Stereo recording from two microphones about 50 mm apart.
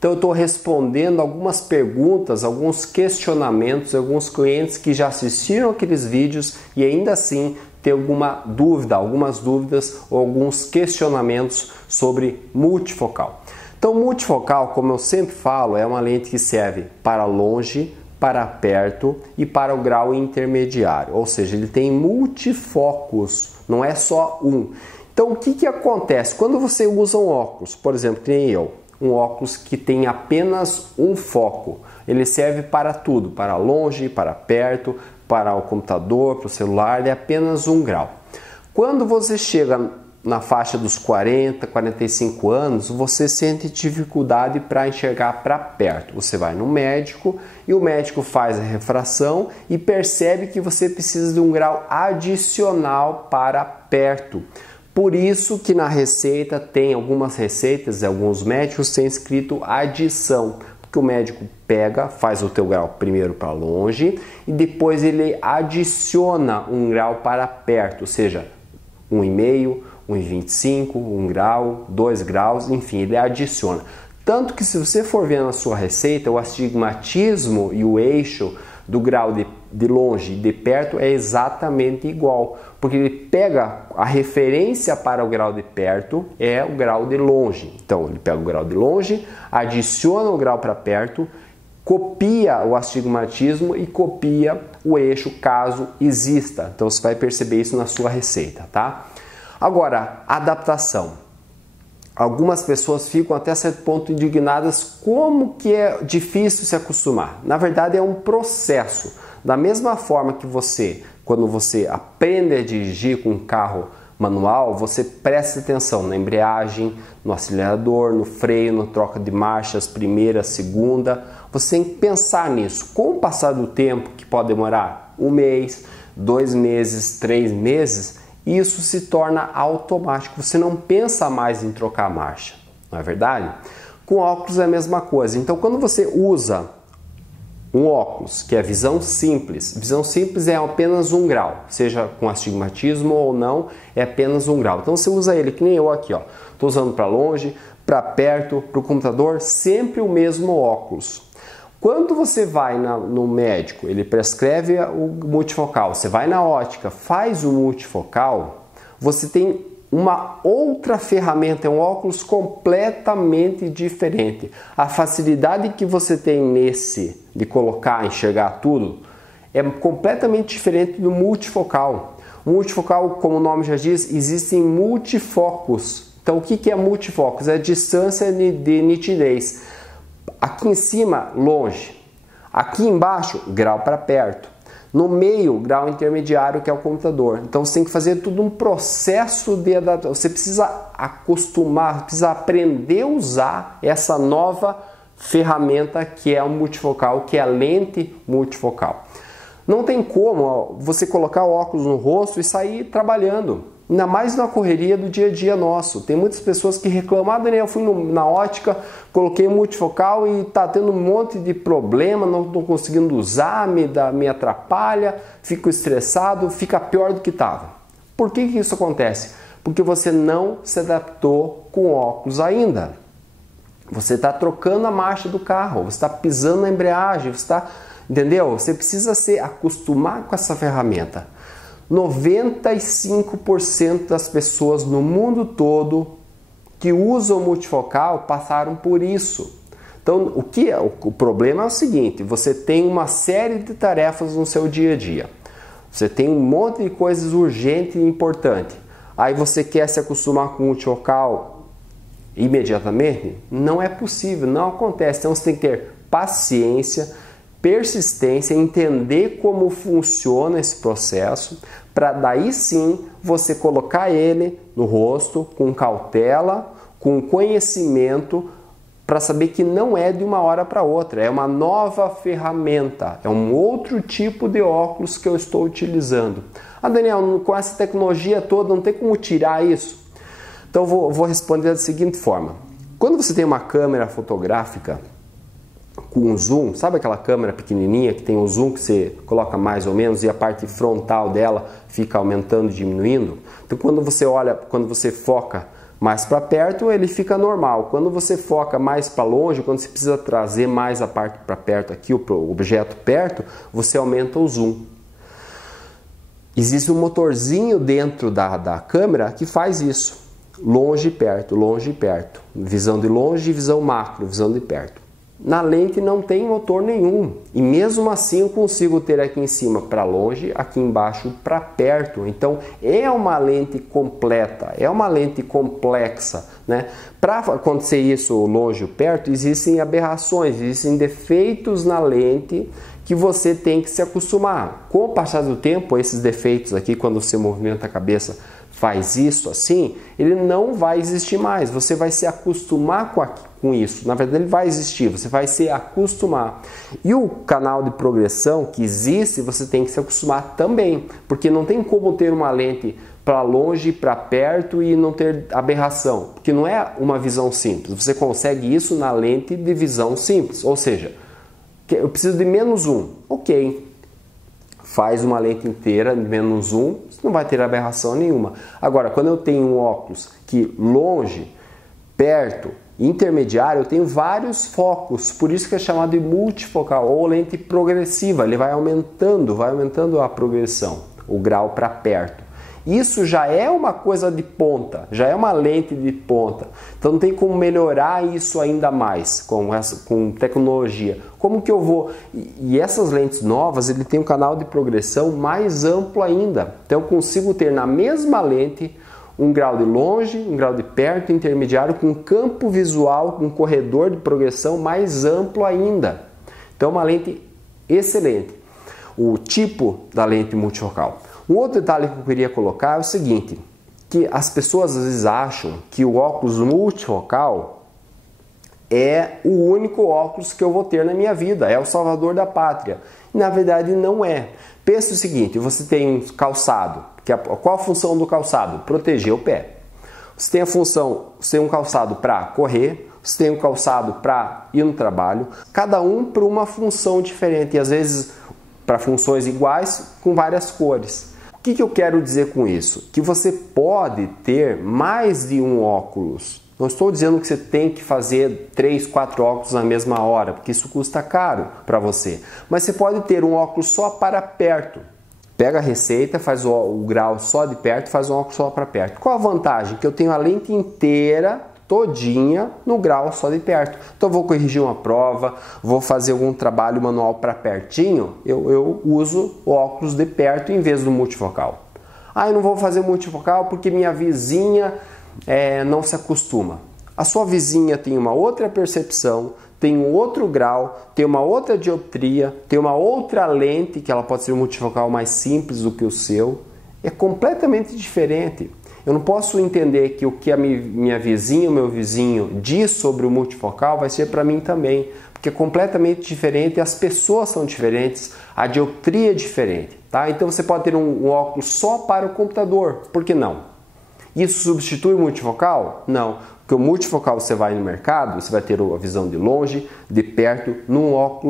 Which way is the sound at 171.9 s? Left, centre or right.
Centre.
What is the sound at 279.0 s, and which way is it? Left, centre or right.
Speech, centre.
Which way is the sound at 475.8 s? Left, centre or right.
Centre.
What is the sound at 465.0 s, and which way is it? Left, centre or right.
A man's voice, centre.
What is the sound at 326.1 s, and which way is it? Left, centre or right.
A woman's voice, centre.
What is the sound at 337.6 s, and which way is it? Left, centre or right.
A woman's voice, left.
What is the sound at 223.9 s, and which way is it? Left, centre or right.
Speech, centre.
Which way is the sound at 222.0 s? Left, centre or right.
Centre.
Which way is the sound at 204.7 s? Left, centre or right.
Left.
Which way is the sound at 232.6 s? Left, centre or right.
Centre.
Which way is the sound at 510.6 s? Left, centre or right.
Centre.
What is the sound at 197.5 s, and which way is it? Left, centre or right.
Speech, left.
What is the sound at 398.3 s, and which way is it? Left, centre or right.
A man's voice, left.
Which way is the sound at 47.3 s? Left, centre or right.
Centre.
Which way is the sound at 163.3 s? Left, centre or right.
Centre.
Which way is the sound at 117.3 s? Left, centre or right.
Left.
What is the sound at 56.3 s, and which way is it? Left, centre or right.
Speech, left.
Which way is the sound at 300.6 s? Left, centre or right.
Left.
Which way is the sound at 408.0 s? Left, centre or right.
Centre.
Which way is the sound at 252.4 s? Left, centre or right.
Centre.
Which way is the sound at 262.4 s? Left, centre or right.
Centre.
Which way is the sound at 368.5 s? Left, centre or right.
Left.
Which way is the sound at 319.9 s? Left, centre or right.
Centre.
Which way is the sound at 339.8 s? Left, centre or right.
Left.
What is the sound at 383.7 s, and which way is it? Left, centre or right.
Speech, centre.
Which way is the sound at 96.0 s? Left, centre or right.
Centre.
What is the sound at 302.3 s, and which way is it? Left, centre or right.
Speech, centre.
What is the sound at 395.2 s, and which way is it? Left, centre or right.
Speech, left.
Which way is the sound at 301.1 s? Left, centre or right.
Left.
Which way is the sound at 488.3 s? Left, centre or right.
Centre.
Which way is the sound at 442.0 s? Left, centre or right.
Centre.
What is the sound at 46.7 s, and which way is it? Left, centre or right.
Speech, left.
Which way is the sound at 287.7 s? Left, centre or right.
Left.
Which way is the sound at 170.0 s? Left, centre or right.
Centre.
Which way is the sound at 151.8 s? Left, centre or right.
Centre.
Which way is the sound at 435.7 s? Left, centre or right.
Centre.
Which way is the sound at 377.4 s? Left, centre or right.
Centre.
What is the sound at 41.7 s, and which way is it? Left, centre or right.
Speech, left.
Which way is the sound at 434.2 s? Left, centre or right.
Left.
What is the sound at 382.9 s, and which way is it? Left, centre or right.
Speech, centre.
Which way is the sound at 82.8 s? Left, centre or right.
Left.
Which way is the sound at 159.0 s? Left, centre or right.
Centre.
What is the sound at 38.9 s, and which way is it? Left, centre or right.
Speech, centre.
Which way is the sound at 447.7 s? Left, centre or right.
Left.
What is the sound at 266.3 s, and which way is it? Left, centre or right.
A woman's voice, centre.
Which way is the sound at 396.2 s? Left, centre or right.
Left.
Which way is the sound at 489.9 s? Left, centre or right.
Left.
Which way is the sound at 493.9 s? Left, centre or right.
Centre.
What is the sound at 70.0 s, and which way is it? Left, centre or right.
Speech, centre.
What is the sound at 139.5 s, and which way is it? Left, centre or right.
Speech, centre.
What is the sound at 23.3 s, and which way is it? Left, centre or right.
Speech, centre.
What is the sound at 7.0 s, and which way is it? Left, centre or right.
Speech, centre.